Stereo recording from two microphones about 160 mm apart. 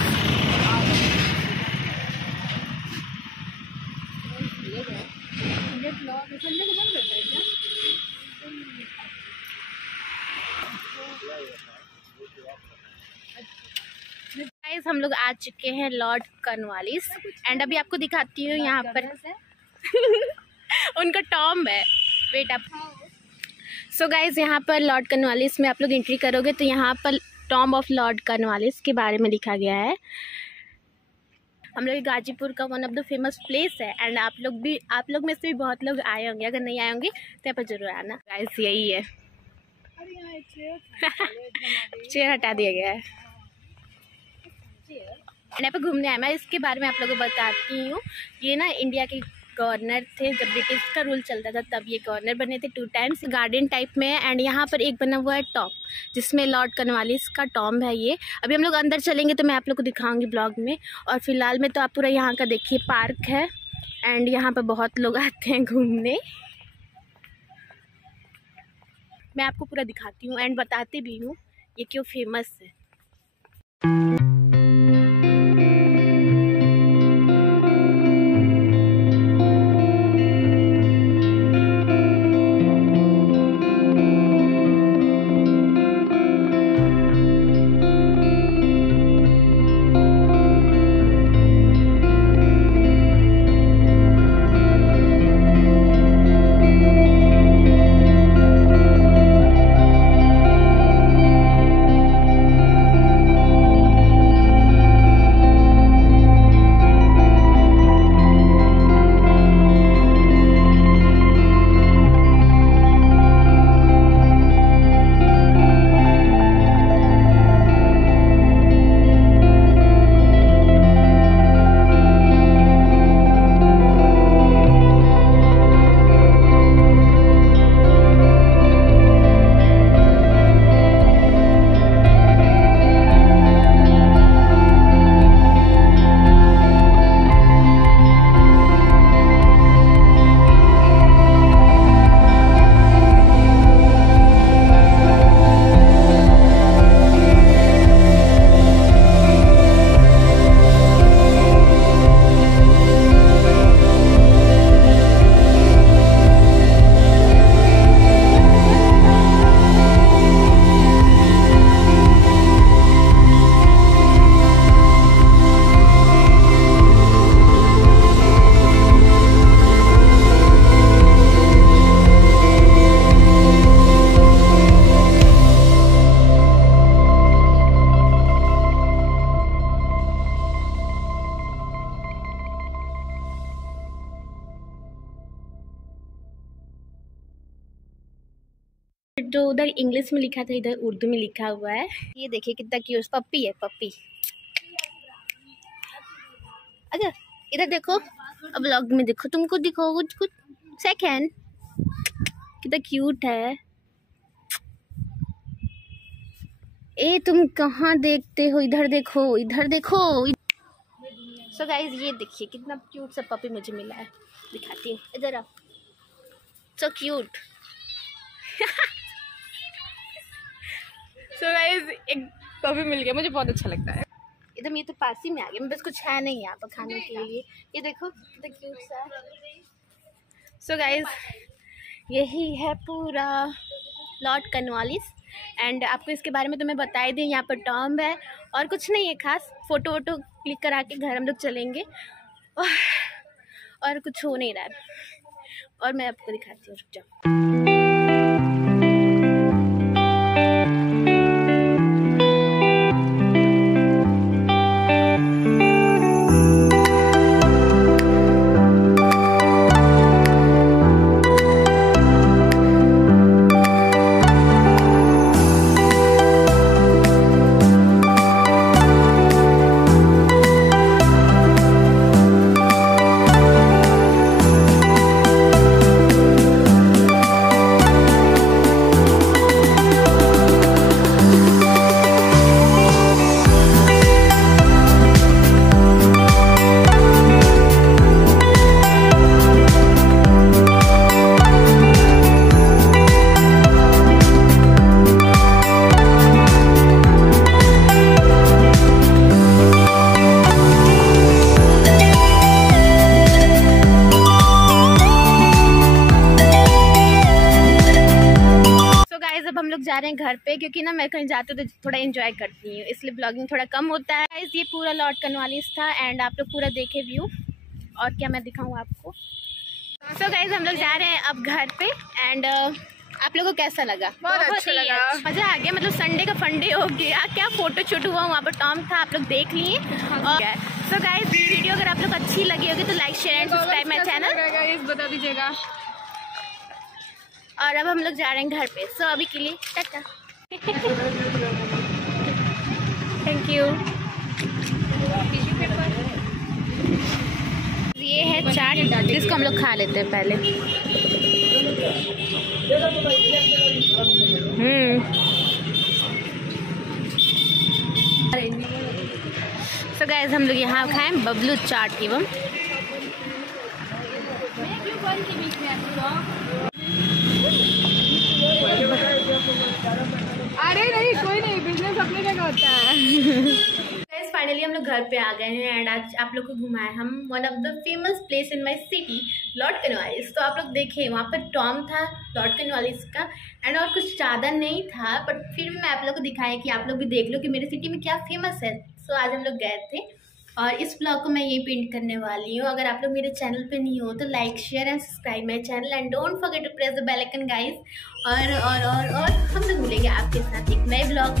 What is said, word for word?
Sunday को बंद रहता है क्या? गाइस हम लोग आ चुके हैं लॉर्ड कॉर्नवालिस एंड अभी आपको दिखाती हूँ यहाँ पर उनका टॉम्ब है। वेट आप सो गाइस यहाँ पर लॉर्ड कॉर्नवालिस में आप लोग एंट्री करोगे तो यहाँ पर टॉम्ब ऑफ लॉर्ड कॉर्नवालिस के बारे में लिखा गया है। हम लोग गाजीपुर का one of the famous place है एंड आप लोग भी आप लोग में से भी बहुत लोग आए होंगे, अगर नहीं आए होंगे तो यहाँ पर जरूर आना। गाइस यही है चेयर हटा दिया गया है यहाँ पे घूमने आया। मैं इसके बारे में आप लोगों को बताती हूँ। ये ना इंडिया के गवर्नर थे, जब ब्रिटिश का रूल चलता था तब ये गवर्नर बने थे टू टाइम्स। गार्डन टाइप में है एंड यहाँ पर एक बना हुआ है टॉम्ब जिसमें लॉर्ड कॉर्नवालिस का टॉम्ब है। ये अभी हम लोग अंदर चलेंगे तो मैं आप लोग को दिखाऊंगी ब्लॉग में। और फिलहाल में तो आप पूरा यहाँ का देखिए पार्क है एंड यहाँ पर बहुत लोग आते हैं घूमने। मैं आपको पूरा दिखाती हूँ एंड बताती भी हूँ ये क्यों फेमस है। जो उधर इंग्लिश में लिखा था इधर उर्दू में लिखा हुआ है। ये देखिए कितना क्यूट पप्पी है पप्पी। अच्छा इधर देखो अब ब्लॉग में देखो तुमको दिखो कुछ कुछ सेकंड कितना क्यूट है। ए तुम कहाँ देखते हो? इधर देखो, इधर देखो। सो so गाइज ये देखिए कितना क्यूट सा पपी मुझे मिला है, दिखाती हूँ, इधर आओ। So cute. सो गाइज एक पपी मिल गया, मुझे बहुत अच्छा लगता है एकदम। ये तो पास ही में आ गया, बस कुछ है नहीं यहाँ पर खाने के लिए। ये देखो कितना क्यूट सा। सो गाइज यही है पूरा लॉर्ड कॉर्नवालिस एंड आपको इसके बारे में तो मैं बता ही दी। यहाँ पर टॉम है और कुछ नहीं है खास। फ़ोटो वोटो क्लिक करा के घर हम लोग चलेंगे और, और कुछ हो नहीं रहा है। और मैं आपको दिखाती हूँ, रुक जाओ। हम लोग जा रहे हैं घर पे, क्योंकि ना मैं कहीं जाती हूँ तो थोड़ा एंजॉय करती हूँ, इसलिए ब्लॉगिंग थोड़ा कम होता है। ये पूरा लॉर्ड कॉर्नवालिस था एंड आप लोग पूरा देखे व्यू। और क्या मैं दिखाऊँ आपको। सो so गाइज हम लोग जा रहे हैं अब घर पे एंड uh, आप लोगों को कैसा लगा? बहुत अच्छा लगा, मज़ा आ गया। मतलब संडे का फंडे हो गया। क्या फोटो शूट हुआ, वहाँ पर टॉम था, आप लोग देख लिए। और सो गाइज वीडियो अगर आप लोग अच्छी लगी होगी तो like share and subscribe my channel बता दीजिएगा। और अब हम लोग जा रहे हैं घर पे। सो अभी के लिए टाटा। Thank you. ये है चाट जिसको हम लोग खा लेते हैं पहले। हम्म सो गाइस हम लोग यहाँ खाएं बबलू चाट एवं अरे नहीं कोई नहीं, बिजनेस अपनी जगह होता है। फाइनली हम लोग घर पे आ गए हैं एंड आज आप लोग को घुमाए हम one of the famous place in my city Lord Cornwallis. तो आप लोग देखें वहाँ पर टॉम था लॉर्ड कॉर्नवालिस का एंड और कुछ ज़्यादा नहीं था, बट फिर भी मैं आप लोग को दिखाया कि आप लोग भी देख लो कि मेरे सिटी में क्या फेमस है। सो आज हम लोग गए थे और इस ब्लॉग को मैं यही पेंट करने वाली हूँ। अगर आप लोग मेरे चैनल पे नहीं हो तो like share and subscribe my channel and don't forget to press the bell icon guys. और और और और हम लोग मिलेंगे आपके साथ एक नए ब्लॉग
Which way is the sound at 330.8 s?
15° right (ahead or behind).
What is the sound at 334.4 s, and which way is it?
A woman's voice, 20° left (ahead or behind).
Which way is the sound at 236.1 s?
5° left (ahead or behind).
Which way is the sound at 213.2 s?
Centre (ahead or behind).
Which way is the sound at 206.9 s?
15° right (ahead or behind).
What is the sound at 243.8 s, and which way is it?
A woman's voice, centre (ahead or behind).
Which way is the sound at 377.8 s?
10° right (ahead or behind).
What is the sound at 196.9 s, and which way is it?
A woman's voice, centre (ahead or behind).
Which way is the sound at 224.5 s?
10° left (ahead or behind).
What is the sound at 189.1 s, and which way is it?
A woman's voice, centre (ahead or behind).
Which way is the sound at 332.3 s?
10° right (ahead or behind).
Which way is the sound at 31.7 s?
5° right (ahead or behind).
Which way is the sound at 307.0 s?
Centre (ahead or behind).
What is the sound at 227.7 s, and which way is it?
A woman's voice, 35° left (ahead or behind).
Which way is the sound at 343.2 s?
10° right (ahead or behind).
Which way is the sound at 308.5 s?
Centre (ahead or behind).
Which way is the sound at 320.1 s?
10° right (ahead or behind).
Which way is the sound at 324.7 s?
5° left (ahead or behind).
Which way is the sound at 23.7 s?
10° right (ahead or behind).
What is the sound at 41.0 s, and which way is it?
A woman's voice, 10° right (ahead or behind).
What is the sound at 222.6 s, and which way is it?
A woman's voice, 15° right (ahead or behind).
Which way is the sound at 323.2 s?
65° right (ahead or behind).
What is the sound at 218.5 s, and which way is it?
Music, 5° right (ahead or behind).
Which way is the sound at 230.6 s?
Centre (ahead or behind).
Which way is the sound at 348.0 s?
Centre (ahead or behind).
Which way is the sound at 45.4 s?
Centre (ahead or behind).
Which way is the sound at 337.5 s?
5° right (ahead or behind).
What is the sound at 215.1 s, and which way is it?
A woman's voice, 10° left (ahead or behind).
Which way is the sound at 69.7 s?
Centre (ahead or behind).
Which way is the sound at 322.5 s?
50° right (ahead or behind).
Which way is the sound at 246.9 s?
Centre (ahead or behind).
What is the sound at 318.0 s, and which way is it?
Speech, centre (ahead or behind).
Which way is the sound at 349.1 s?
20° right (ahead or behind).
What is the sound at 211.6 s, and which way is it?
A woman's voice, 5° right (ahead or behind).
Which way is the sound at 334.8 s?
5° left (ahead or behind).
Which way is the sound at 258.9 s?
Centre (ahead or behind).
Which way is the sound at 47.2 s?
Centre (ahead or behind).